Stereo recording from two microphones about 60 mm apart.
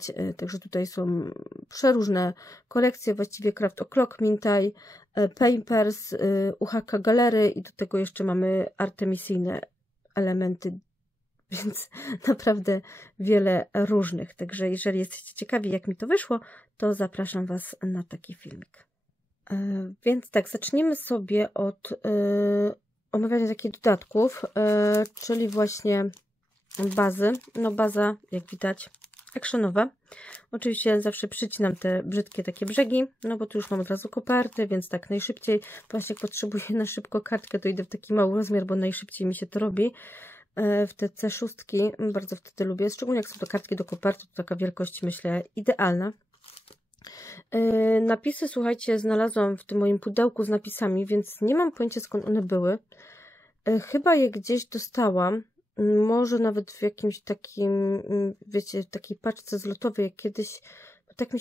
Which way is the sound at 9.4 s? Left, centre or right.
Left.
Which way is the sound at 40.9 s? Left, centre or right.
Left.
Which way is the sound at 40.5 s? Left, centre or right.
Left.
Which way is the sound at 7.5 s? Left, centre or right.
Left.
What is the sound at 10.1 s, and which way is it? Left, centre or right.
Speech, left.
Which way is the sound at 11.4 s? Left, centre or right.
Left.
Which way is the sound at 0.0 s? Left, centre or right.
Left.